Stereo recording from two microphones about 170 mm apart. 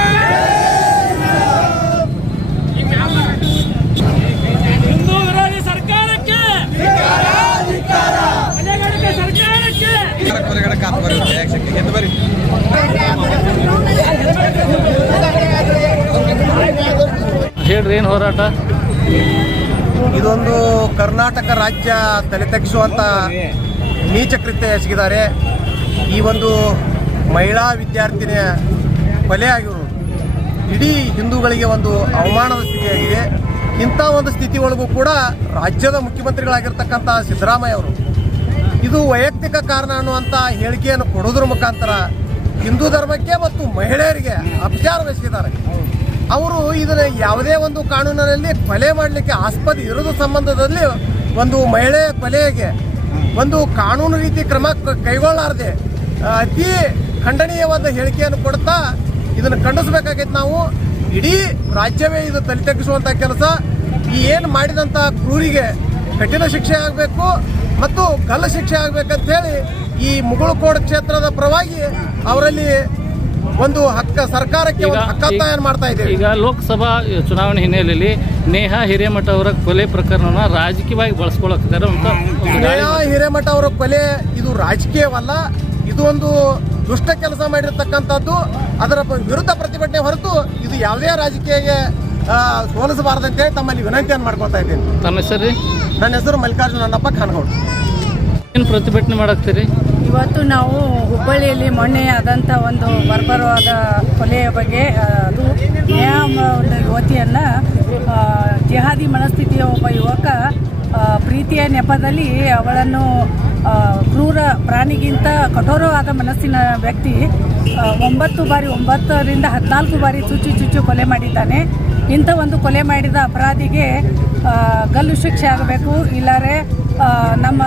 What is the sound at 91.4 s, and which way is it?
Speech, 30° right (ahead or behind).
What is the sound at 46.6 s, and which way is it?
Speech, 25° right (ahead or behind).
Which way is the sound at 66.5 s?
30° right (ahead or behind).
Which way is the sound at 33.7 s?
25° right (ahead or behind).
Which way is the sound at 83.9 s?
30° right (ahead or behind).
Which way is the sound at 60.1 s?
30° right (ahead or behind).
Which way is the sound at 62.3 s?
10° right (ahead or behind).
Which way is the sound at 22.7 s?
10° right (ahead or behind).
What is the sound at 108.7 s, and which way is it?
Vehicle, 10° right (ahead or behind).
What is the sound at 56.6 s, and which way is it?
Speech, 25° right (ahead or behind).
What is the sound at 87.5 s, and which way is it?
Speech, 10° right (ahead or behind).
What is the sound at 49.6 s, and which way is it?
Speech, 5° right (ahead or behind).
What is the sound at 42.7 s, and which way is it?
Speech, 30° right (ahead or behind).